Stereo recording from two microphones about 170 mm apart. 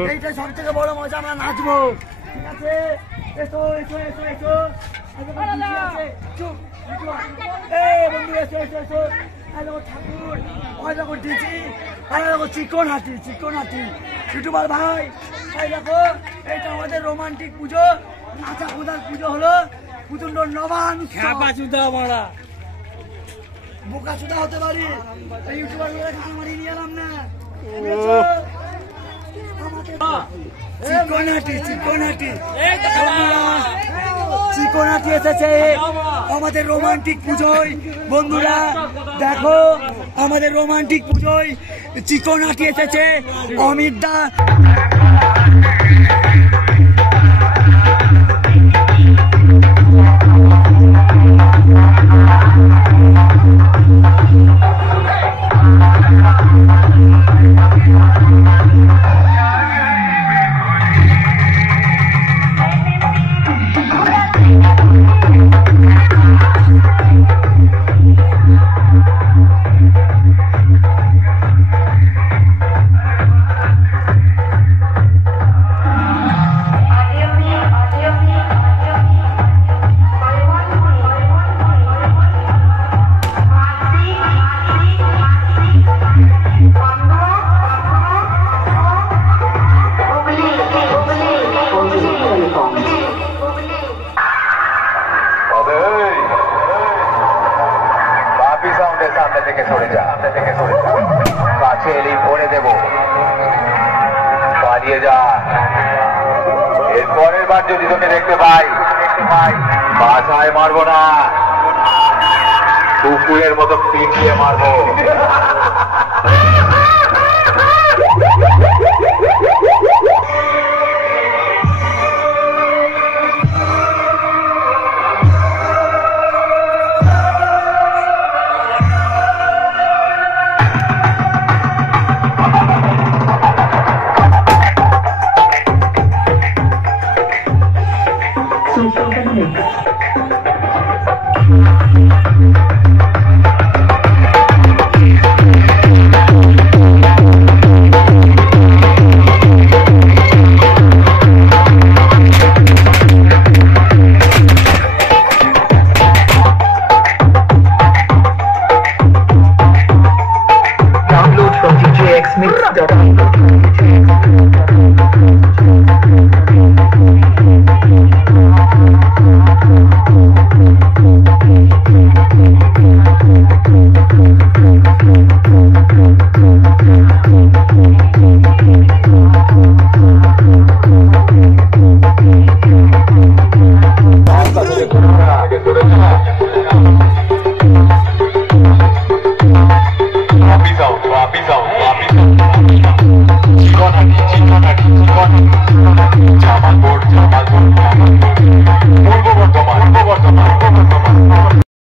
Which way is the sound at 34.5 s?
20° right (ahead or behind).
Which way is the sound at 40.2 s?
60° right (ahead or behind).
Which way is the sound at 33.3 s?
40° right (ahead or behind).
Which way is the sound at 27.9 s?
Centre (ahead or behind).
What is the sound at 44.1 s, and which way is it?
A man's voice, 65° right (ahead or behind).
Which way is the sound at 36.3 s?
35° right (ahead or behind).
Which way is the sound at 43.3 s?
45° right (ahead or behind).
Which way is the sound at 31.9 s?
65° right (ahead or behind).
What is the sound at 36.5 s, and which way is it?
A man's voice, 55° right (ahead or behind).